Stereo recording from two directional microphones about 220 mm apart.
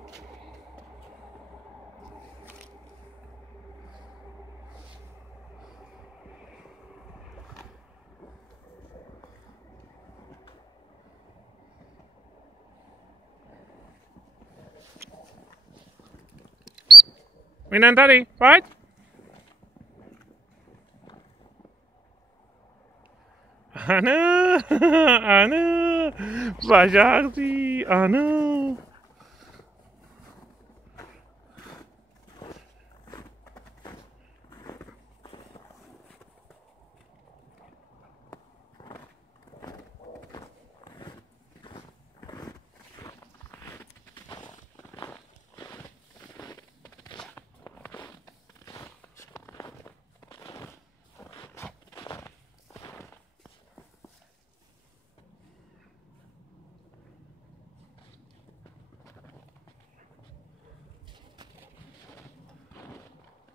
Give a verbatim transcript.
Winnen, Daddy, right? Anna, Anna, Bajardi, Anna.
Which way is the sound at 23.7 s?
5° right (ahead or behind).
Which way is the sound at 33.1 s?
15° left (ahead or behind).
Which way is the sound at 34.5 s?
15° left (ahead or behind).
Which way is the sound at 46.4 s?
15° left (ahead or behind).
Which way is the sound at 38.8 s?
20° left (ahead or behind).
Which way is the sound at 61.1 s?
20° right (ahead or behind).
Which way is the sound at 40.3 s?
20° left (ahead or behind).